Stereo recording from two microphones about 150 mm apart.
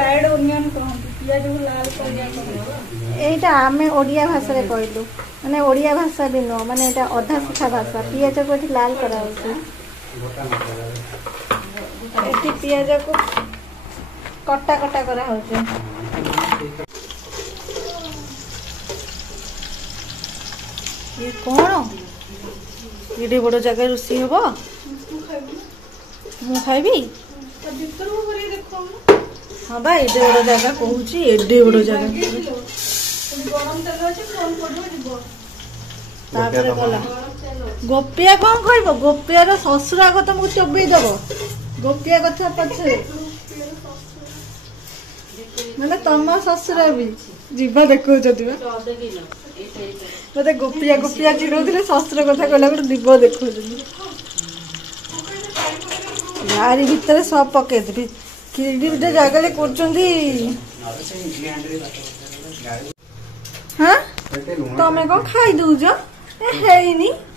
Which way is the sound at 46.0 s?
90° right.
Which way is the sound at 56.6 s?
15° right (ahead or behind).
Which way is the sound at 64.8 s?
40° right (ahead or behind).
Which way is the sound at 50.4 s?
10° right (ahead or behind).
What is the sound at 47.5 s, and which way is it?
Speech, 70° right (ahead or behind).